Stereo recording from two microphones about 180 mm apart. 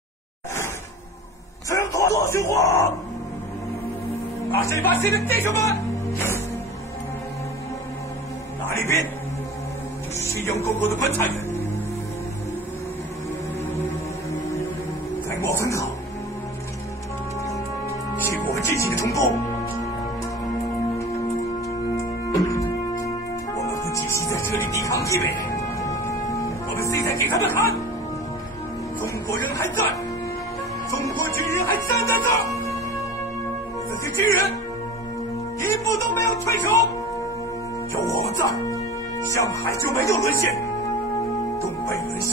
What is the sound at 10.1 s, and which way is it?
Speech, 15° left (ahead or behind).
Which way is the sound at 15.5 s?
15° left (ahead or behind).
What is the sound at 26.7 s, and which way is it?
Speech, 15° left (ahead or behind).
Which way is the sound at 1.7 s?
15° left (ahead or behind).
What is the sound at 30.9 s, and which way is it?
Speech, 15° left (ahead or behind).